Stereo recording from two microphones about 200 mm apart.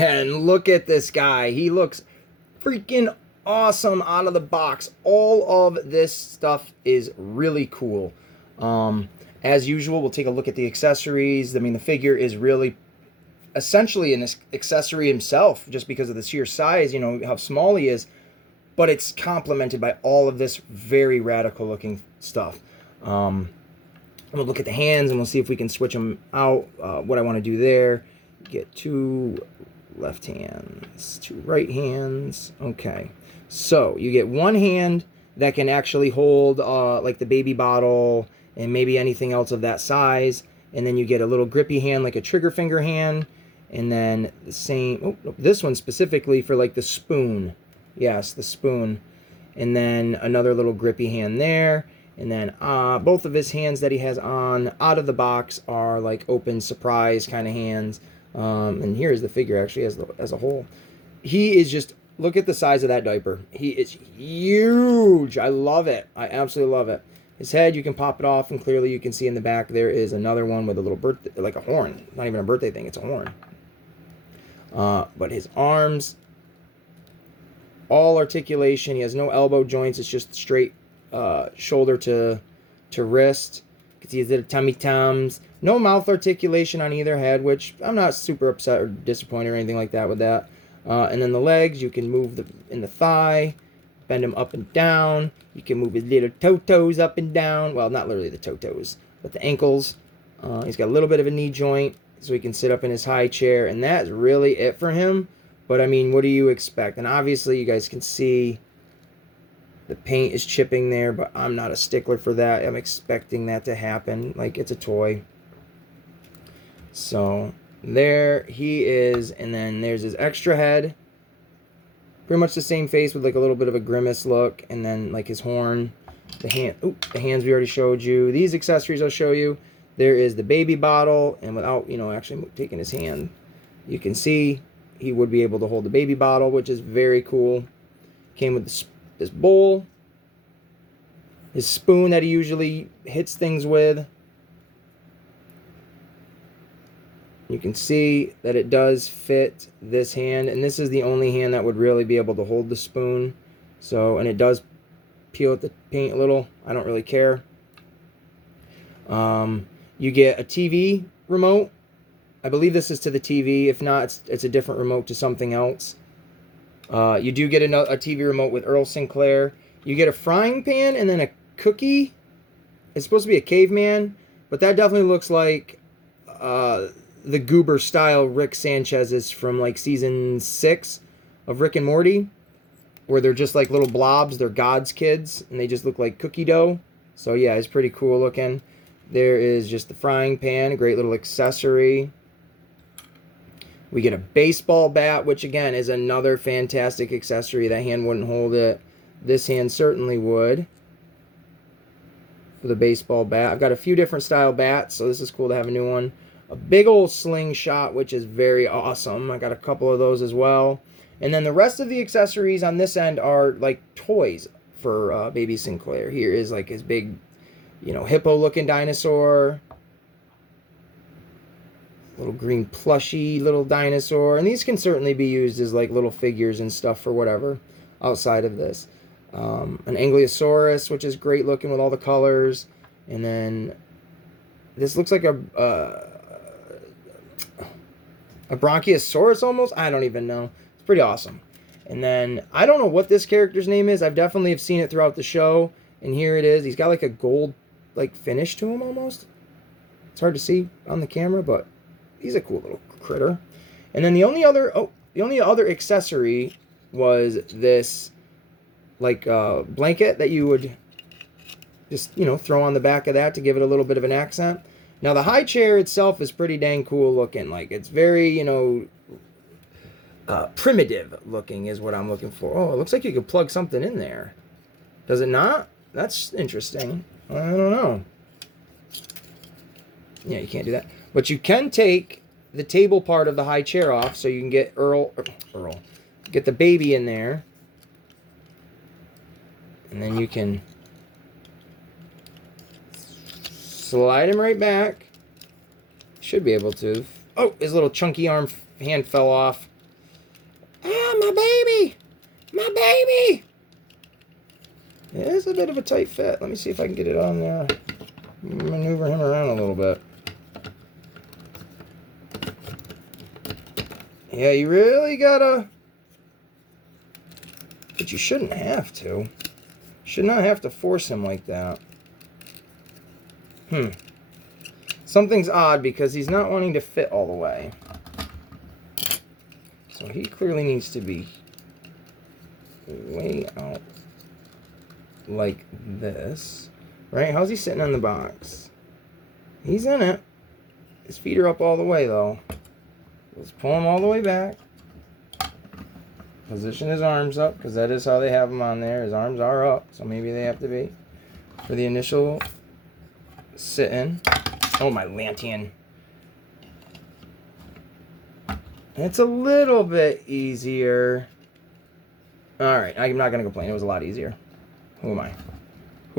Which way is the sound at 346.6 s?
35° left (ahead or behind).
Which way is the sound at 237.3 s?
35° left (ahead or behind).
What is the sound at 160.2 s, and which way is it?
Speech, 40° left (ahead or behind).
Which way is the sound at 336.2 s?
40° left (ahead or behind).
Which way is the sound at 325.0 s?
40° left (ahead or behind).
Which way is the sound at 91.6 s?
35° left (ahead or behind).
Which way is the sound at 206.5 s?
40° left (ahead or behind).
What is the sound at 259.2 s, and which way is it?
Speech, 40° left (ahead or behind).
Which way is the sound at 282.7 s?
45° left (ahead or behind).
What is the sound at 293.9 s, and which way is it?
Speech, 45° left (ahead or behind).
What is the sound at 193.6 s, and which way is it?
Speech, 40° left (ahead or behind).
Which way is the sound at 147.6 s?
35° left (ahead or behind).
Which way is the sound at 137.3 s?
35° left (ahead or behind).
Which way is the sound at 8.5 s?
15° left (ahead or behind).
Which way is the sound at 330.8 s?
40° left (ahead or behind).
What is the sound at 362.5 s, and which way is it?
Speech, 35° left (ahead or behind).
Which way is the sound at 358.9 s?
30° left (ahead or behind).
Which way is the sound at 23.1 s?
30° left (ahead or behind).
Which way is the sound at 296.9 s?
45° left (ahead or behind).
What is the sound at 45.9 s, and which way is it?
Speech, 35° left (ahead or behind).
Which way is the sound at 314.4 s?
40° left (ahead or behind).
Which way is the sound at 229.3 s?
35° left (ahead or behind).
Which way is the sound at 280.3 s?
50° left (ahead or behind).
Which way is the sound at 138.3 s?
35° left (ahead or behind).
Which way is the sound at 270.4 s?
50° left (ahead or behind).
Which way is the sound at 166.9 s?
45° left (ahead or behind).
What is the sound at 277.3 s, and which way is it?
Speech, 40° left (ahead or behind).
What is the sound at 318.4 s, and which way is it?
Speech, 45° left (ahead or behind).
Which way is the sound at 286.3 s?
40° left (ahead or behind).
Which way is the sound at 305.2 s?
40° left (ahead or behind).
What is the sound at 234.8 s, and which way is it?
Speech, 35° left (ahead or behind).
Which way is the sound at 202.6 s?
35° left (ahead or behind).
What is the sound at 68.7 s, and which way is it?
Speech, 35° left (ahead or behind).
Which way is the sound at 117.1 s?
35° left (ahead or behind).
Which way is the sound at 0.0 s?
30° left (ahead or behind).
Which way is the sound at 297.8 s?
45° left (ahead or behind).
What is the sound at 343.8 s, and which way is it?
Speech, 35° left (ahead or behind).